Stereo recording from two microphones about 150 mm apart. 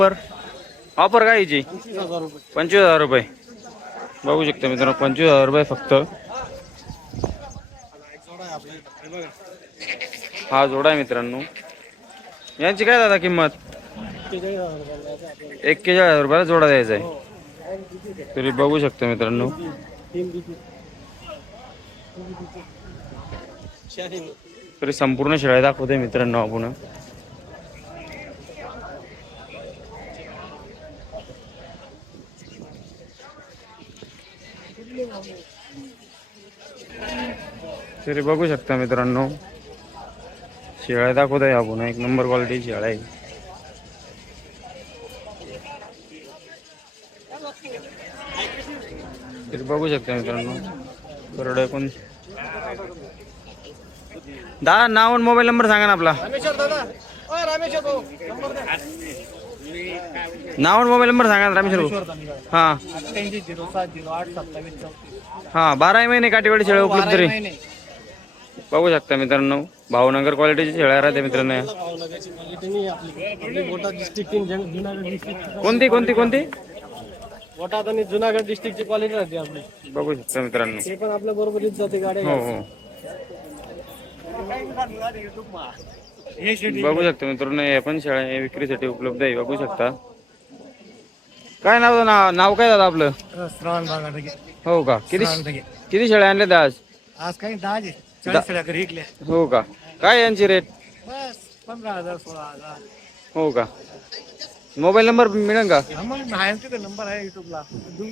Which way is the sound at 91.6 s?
10° right (ahead or behind).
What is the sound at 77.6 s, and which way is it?
A man's voice, 10° right (ahead or behind).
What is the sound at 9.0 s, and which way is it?
Speech, 90° right.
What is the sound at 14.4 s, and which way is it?
Speech, 50° left (ahead or behind).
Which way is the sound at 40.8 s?
5° right (ahead or behind).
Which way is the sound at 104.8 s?
5° right (ahead or behind).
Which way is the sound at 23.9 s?
90° right.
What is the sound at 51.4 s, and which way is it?
A man's voice, centre (ahead or behind).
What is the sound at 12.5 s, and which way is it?
A man's voice, 5° right (ahead or behind).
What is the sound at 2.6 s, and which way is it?
A man's voice, centre (ahead or behind).